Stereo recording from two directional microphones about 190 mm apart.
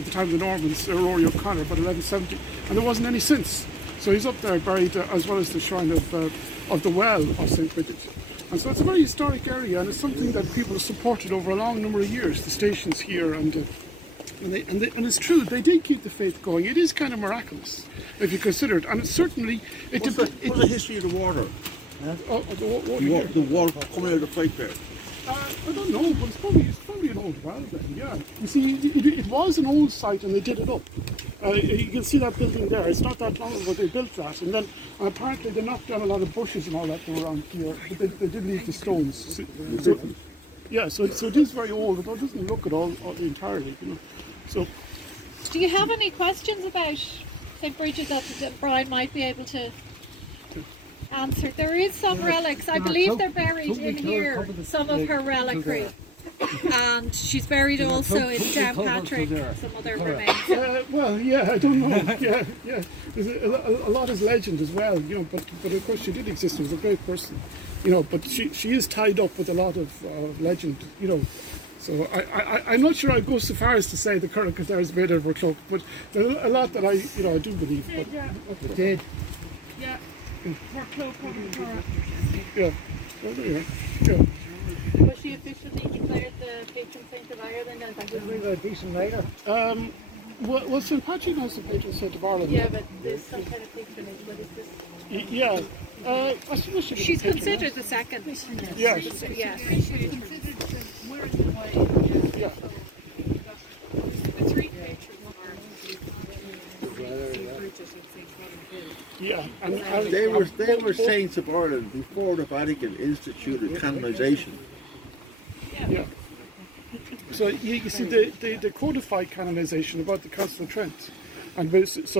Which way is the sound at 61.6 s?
40° right (ahead or behind).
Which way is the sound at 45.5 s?
45° left (ahead or behind).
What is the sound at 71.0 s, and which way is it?
Speech, 65° right (ahead or behind).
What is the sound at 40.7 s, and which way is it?
Speech, 25° right (ahead or behind).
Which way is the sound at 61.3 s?
60° right (ahead or behind).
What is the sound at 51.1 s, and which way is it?
Speech, 35° left (ahead or behind).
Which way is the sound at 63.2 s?
60° right (ahead or behind).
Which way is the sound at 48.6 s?
40° left (ahead or behind).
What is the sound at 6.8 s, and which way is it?
Speech, 15° right (ahead or behind).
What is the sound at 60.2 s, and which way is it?
Speech, 5° left (ahead or behind).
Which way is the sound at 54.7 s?
60° left (ahead or behind).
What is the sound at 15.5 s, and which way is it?
Speech, 15° right (ahead or behind).